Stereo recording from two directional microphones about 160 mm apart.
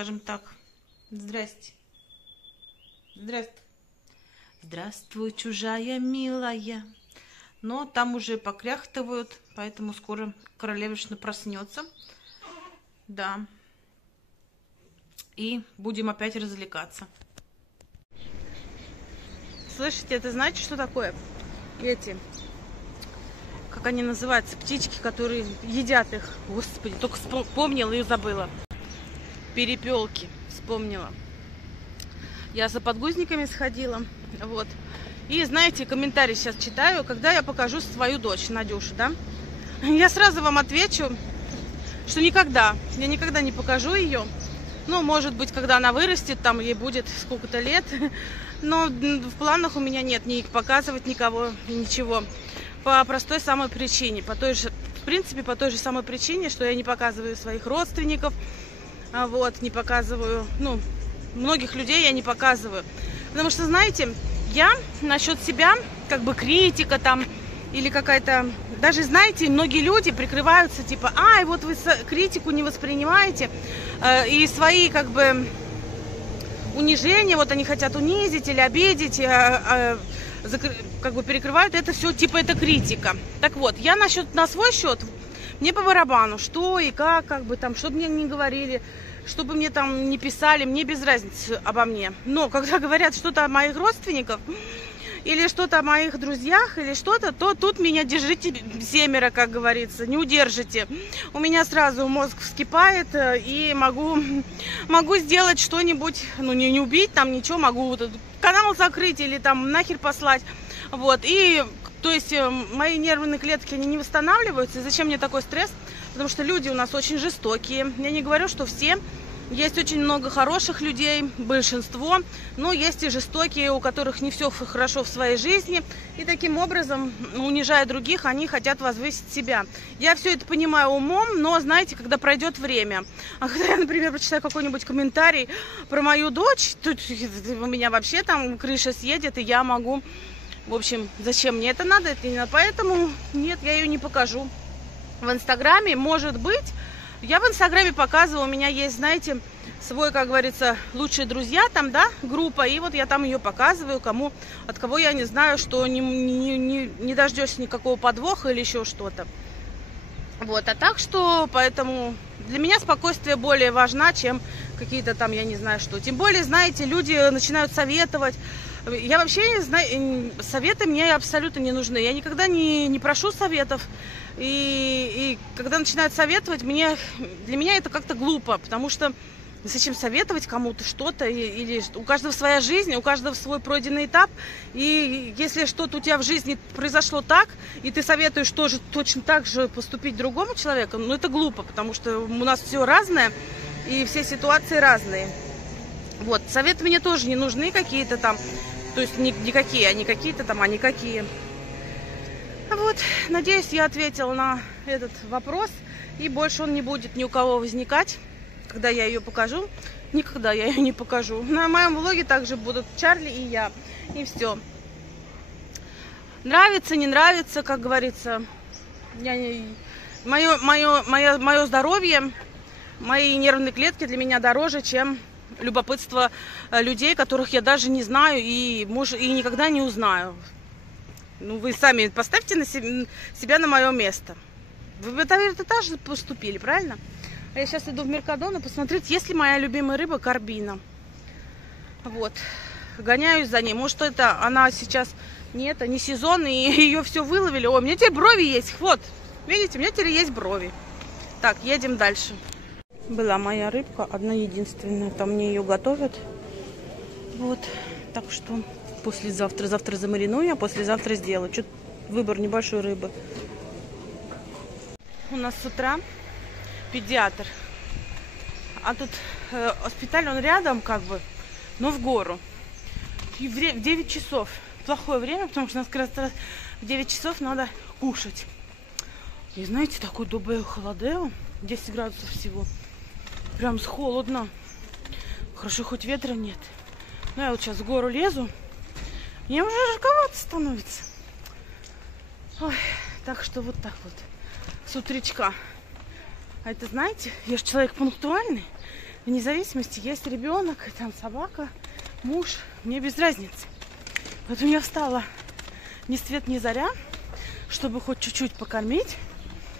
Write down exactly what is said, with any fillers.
скажем так. Здрасте. Здрасте. Здравствуй, чужая милая. Но там уже покряхтывают, поэтому скоро королевишна проснется. Да. И будем опять развлекаться. Слышите, это знаете, что такое? Эти, как они называются, птички, которые едят их. Господи, только вспомнила и забыла. Перепелки, вспомнила. Я за подгузниками сходила, вот. И знаете, комментарий сейчас читаю, когда я покажу свою дочь, Надюшу, да? Я сразу вам отвечу, что никогда, я никогда не покажу ее. Ну, может быть, когда она вырастет, там ей будет сколько-то лет. Но в планах у меня нет ни показывать никого, ничего. По простой самой причине. По той же, в принципе, по той же самой причине, что я не показываю своих родственников. Вот, не показываю, ну, многих людей я не показываю. Потому что, знаете, я насчет себя, как бы критика там, или какая-то... Даже, знаете, многие люди прикрываются, типа, ай, вот вы критику не воспринимаете, э, и свои, как бы, унижения, вот они хотят унизить или обидеть, э, э, закр... как бы перекрывают это все, типа, это критика. Так вот, я насчет, на свой счет, мне по барабану, что и как, как бы там, что бы мне не говорили, чтобы мне там не писали, мне без разницы обо мне. Но когда говорят что-то о моих родственниках, или что-то о моих друзьях, или что-то, то тут меня держите семеро, как говорится, не удержите. У меня сразу мозг вскипает, и могу, могу сделать что-нибудь, ну не, не убить, там ничего, могу вот канал закрыть или там нахер послать. Вот, и, то есть, мои нервные клетки, они не восстанавливаются. И зачем мне такой стресс? Потому что люди у нас очень жестокие. Я не говорю, что все. Есть очень много хороших людей, большинство, но есть и жестокие, у которых не все хорошо в своей жизни. И таким образом, унижая других, они хотят возвысить себя. Я все это понимаю умом, но, знаете, когда пройдет время. А когда я, например, прочитаю какой-нибудь комментарий про мою дочь, тут у меня вообще там крыша съедет, и я могу... В общем, зачем мне это надо? Это не надо. Поэтому нет, я ее не покажу. В Инстаграме, может быть... Я в Инстаграме показывала, у меня есть, знаете, свой, как говорится, лучшие друзья, там, да, группа, и вот я там ее показываю, кому, от кого я не знаю, что не, не, не, не дождешься никакого подвоха или еще что-то. Вот, а так что, поэтому для меня спокойствие более важно, чем какие-то там, я не знаю что. Тем более, знаете, люди начинают советовать. Я вообще не знаю, советы мне абсолютно не нужны. Я никогда не, не прошу советов. И, и когда начинают советовать, мне, для меня это как-то глупо, потому что зачем советовать кому-то что-то, или у каждого своя жизнь, у каждого свой пройденный этап, и если что-то у тебя в жизни произошло так, и ты советуешь тоже точно так же поступить другому человеку, ну это глупо, потому что у нас все разное, и все ситуации разные. Вот, советы мне тоже не нужны какие-то там, то есть ни, никакие, а не какие-то там, а никакие. Вот, надеюсь, я ответила на этот вопрос, и больше он не будет ни у кого возникать, когда я ее покажу. Никогда я ее не покажу. На моем влоге также будут Чарли и я, и все. Нравится, не нравится, как говорится, я не... мое, мое, мое, мое здоровье, мои нервные клетки для меня дороже, чем любопытство людей, которых я даже не знаю и, может, и никогда не узнаю. Ну, вы сами поставьте на себя, себя на мое место. Вы в этот этаж поступили, правильно? А я сейчас иду в Меркадон и посмотреть, есть ли моя любимая рыба карбина. Вот. Гоняюсь за ней. Может, это она сейчас... Нет, не сезон, и ее все выловили. О, у меня теперь брови есть. Вот. Видите, у меня теперь есть брови. Так, едем дальше. Была моя рыбка, одна единственная. Там мне ее готовят. Вот. Так что... Послезавтра, завтра замариную, а послезавтра сделаю. Что-то выбор небольшой рыбы. У нас с утра педиатр. А тут э, госпиталь, он рядом как бы, но в гору. И в девять часов. Плохое время, потому что у нас как раз в девять часов надо кушать. И знаете, такой добрый холодео. десять градусов всего. Прям холодно. Хорошо, хоть ветра нет. Ну, я вот сейчас в гору лезу. Мне уже жарковато становится. Ой, так что вот так вот. С утречка. А это, знаете, я же человек пунктуальный. Вне зависимости, есть ребенок, и там собака, муж. Мне без разницы. Поэтому я встала ни свет, ни заря, чтобы хоть чуть-чуть покормить.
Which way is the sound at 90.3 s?
5° right (ahead or behind).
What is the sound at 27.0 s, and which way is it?
Speech, centre (ahead or behind).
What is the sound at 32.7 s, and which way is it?
Speech, 10° right (ahead or behind).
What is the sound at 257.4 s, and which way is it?
Speech, 25° right (ahead or behind).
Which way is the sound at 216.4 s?
5° right (ahead or behind).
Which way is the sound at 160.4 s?
20° right (ahead or behind).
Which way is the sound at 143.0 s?
15° right (ahead or behind).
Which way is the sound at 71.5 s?
15° right (ahead or behind).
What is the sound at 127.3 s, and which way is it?
Speech, 5° right (ahead or behind).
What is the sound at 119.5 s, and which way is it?
Speech, 15° right (ahead or behind).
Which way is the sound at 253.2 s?
15° right (ahead or behind).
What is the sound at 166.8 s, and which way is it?
Speech, 15° right (ahead or behind).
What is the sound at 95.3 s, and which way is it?
Speech, 15° right (ahead or behind).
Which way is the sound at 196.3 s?
20° right (ahead or behind).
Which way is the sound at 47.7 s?
15° right (ahead or behind).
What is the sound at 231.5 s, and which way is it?
Speech, 10° right (ahead or behind).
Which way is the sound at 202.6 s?
15° right (ahead or behind).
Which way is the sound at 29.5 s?
5° right (ahead or behind).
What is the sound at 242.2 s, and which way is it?
Speech, 20° right (ahead or behind).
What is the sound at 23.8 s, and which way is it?
Speech, 5° right (ahead or behind).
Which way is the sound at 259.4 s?
Centre (ahead or behind).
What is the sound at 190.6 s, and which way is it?
Speech, 10° right (ahead or behind).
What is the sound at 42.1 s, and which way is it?
Speech, 5° right (ahead or behind).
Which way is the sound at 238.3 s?
25° right (ahead or behind).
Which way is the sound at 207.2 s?
5° right (ahead or behind).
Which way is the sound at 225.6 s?
10° right (ahead or behind).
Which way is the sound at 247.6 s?
5° right (ahead or behind).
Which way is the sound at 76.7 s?
20° right (ahead or behind).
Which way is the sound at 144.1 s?
20° right (ahead or behind).